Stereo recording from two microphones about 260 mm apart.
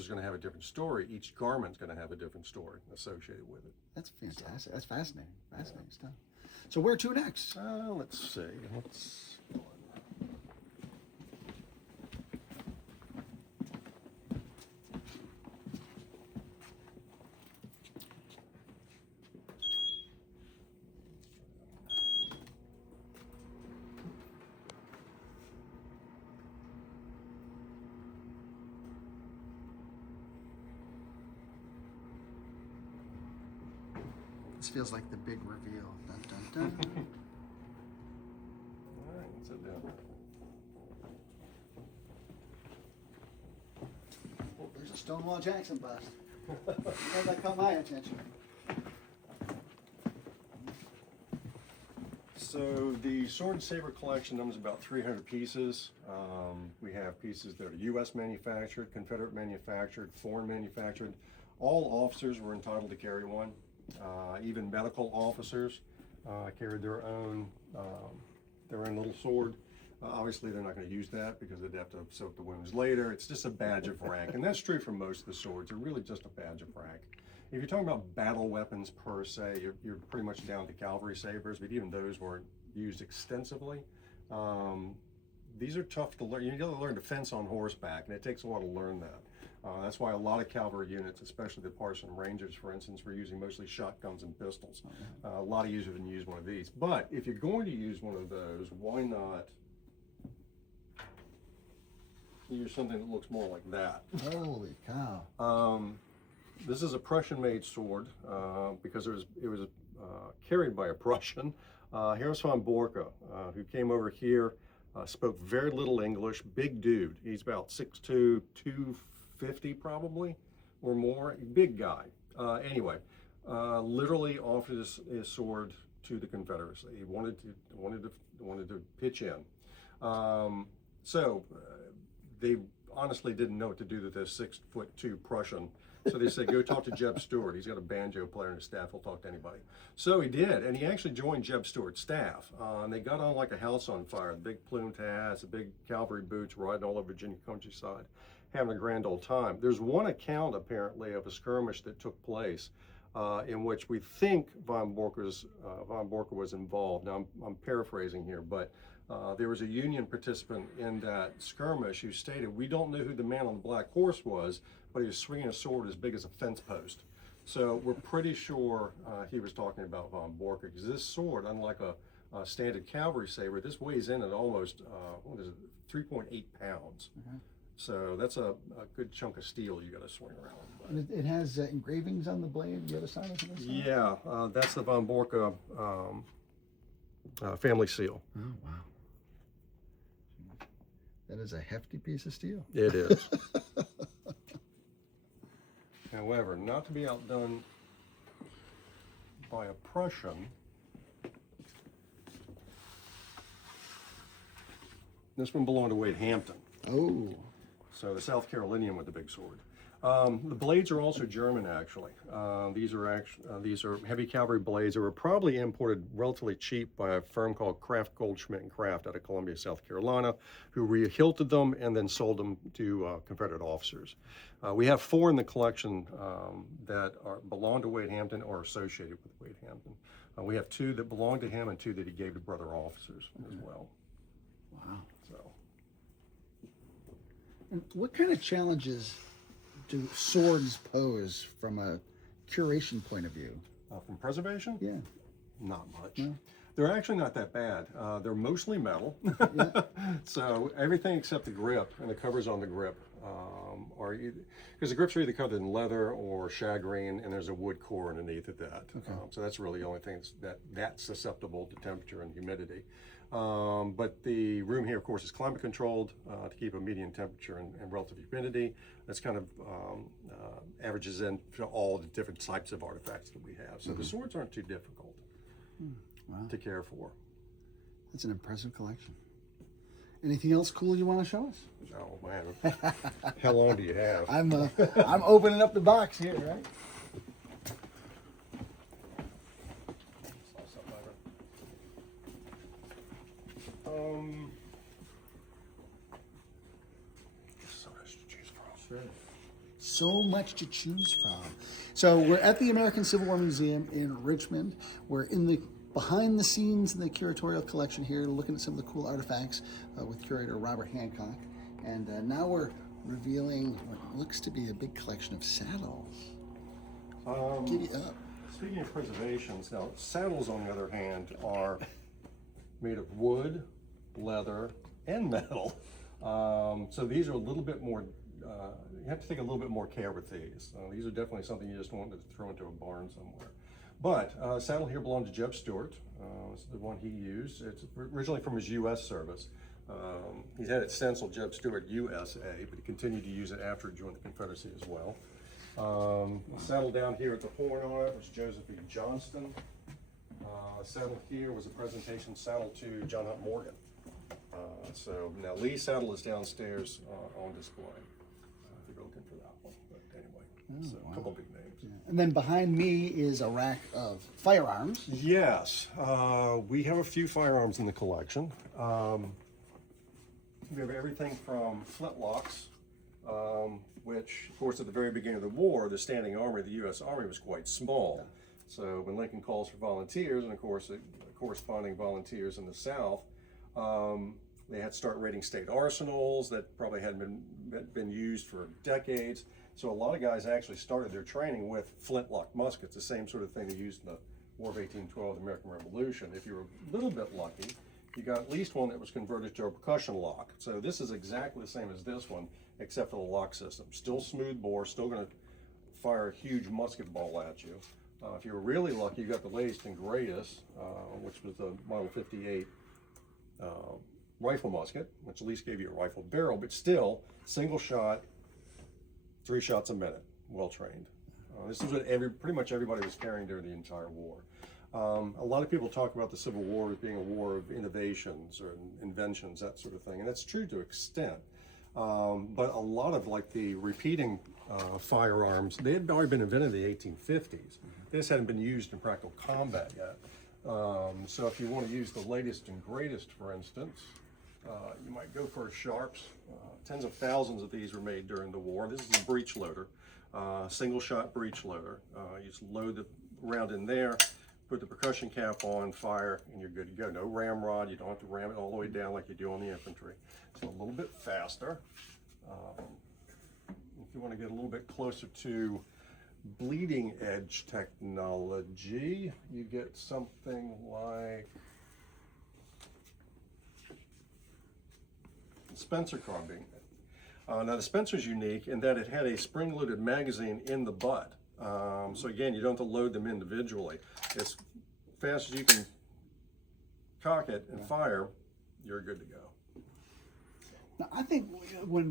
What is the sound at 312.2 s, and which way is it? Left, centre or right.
Speech, left.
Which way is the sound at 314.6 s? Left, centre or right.
Left.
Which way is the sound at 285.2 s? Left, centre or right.
Centre.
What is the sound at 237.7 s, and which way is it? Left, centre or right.
Speech, right.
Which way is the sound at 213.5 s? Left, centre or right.
Centre.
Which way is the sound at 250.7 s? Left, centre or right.
Centre.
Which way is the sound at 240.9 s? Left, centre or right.
Right.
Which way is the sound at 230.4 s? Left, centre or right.
Centre.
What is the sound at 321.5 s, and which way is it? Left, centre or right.
Speech, centre.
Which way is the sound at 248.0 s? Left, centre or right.
Centre.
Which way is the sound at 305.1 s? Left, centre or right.
Centre.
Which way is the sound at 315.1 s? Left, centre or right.
Left.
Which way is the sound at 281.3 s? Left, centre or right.
Right.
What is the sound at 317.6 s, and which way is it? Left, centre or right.
Speech, left.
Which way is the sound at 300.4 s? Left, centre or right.
Left.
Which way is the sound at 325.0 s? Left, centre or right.
Centre.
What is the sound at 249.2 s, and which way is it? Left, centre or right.
Speech, centre.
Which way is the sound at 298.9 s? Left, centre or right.
Right.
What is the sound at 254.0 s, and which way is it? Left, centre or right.
Speech, centre.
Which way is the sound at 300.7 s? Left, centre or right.
Centre.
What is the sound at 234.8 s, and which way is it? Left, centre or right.
Dog, right.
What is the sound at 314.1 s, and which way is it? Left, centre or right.
Speech, left.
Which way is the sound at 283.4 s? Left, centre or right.
Left.